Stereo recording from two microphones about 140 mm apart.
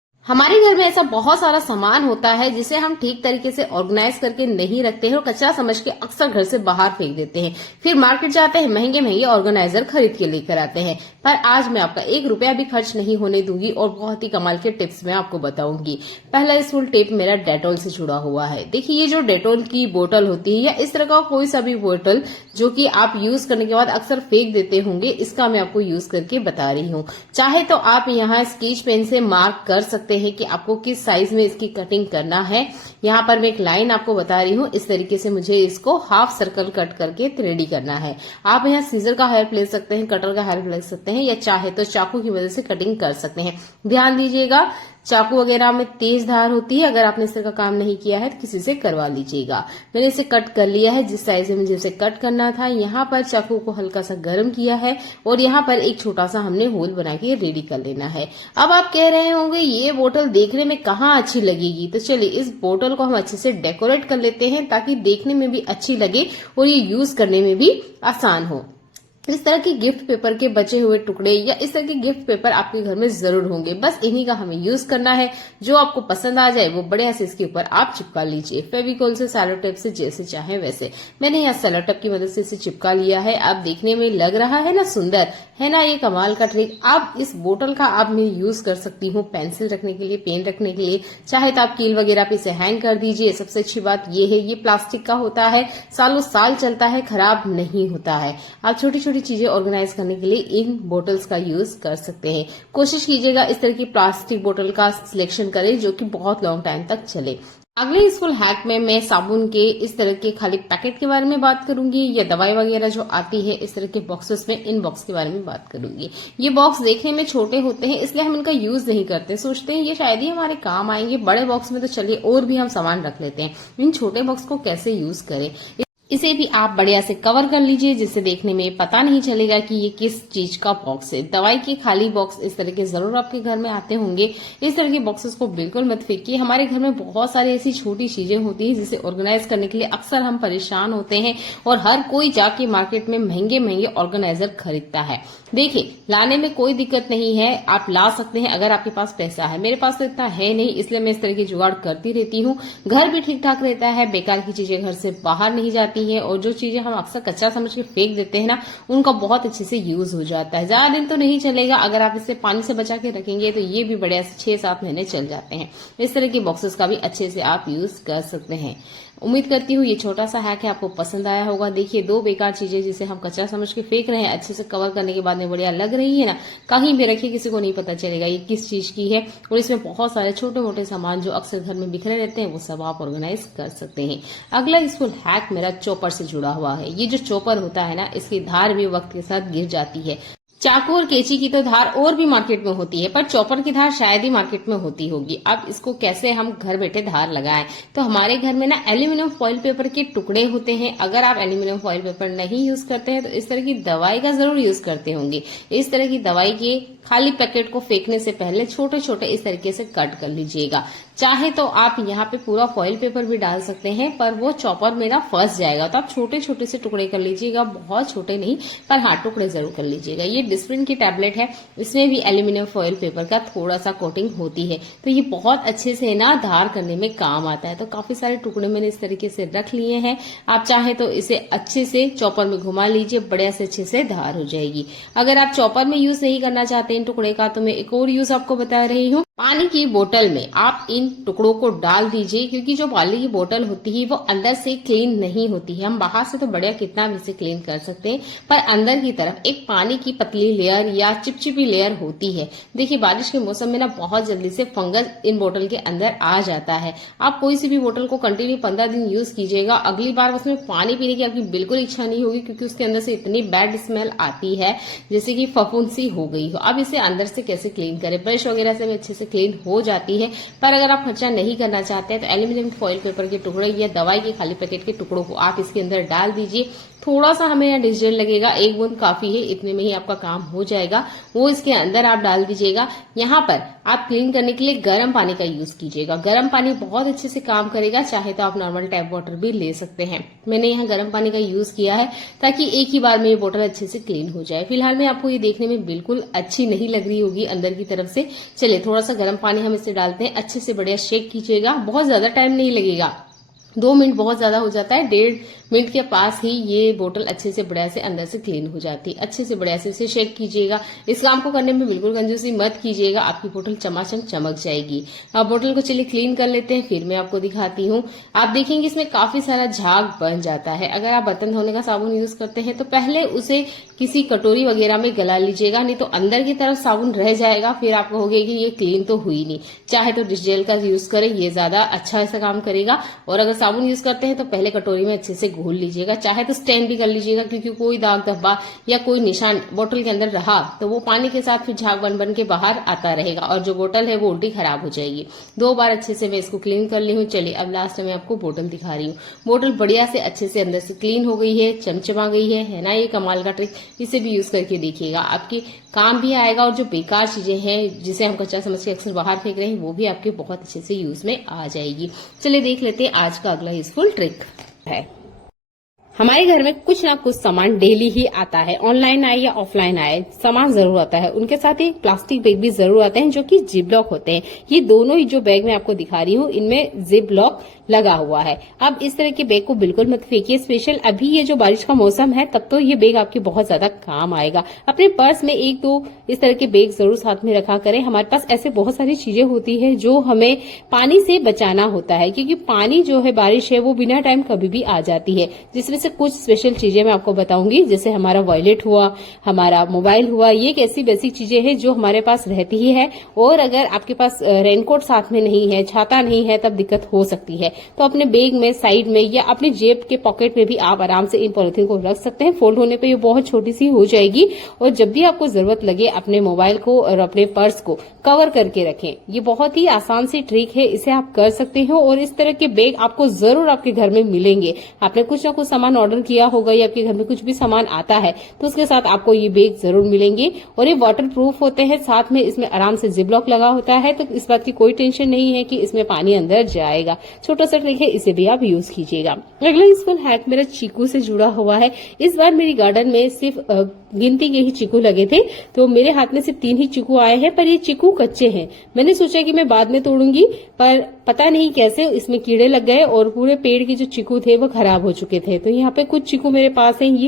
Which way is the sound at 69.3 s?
30° left (ahead or behind).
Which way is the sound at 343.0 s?
35° left (ahead or behind).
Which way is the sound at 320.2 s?
40° left (ahead or behind).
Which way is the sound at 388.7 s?
45° left (ahead or behind).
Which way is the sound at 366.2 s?
60° left (ahead or behind).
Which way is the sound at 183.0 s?
35° left (ahead or behind).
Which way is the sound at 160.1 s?
35° left (ahead or behind).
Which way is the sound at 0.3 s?
35° left (ahead or behind).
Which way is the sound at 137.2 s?
35° left (ahead or behind).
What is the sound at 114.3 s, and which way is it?
A woman's voice, 30° left (ahead or behind).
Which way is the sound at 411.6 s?
40° left (ahead or behind).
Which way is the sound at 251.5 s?
35° left (ahead or behind).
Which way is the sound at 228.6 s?
40° left (ahead or behind).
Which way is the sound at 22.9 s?
30° left (ahead or behind).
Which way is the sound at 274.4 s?
35° left (ahead or behind).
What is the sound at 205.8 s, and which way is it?
A woman's voice, 40° left (ahead or behind).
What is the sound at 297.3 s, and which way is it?
A woman's voice, 35° left (ahead or behind).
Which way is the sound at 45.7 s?
30° left (ahead or behind).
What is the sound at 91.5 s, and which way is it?
A woman's voice, 30° left (ahead or behind).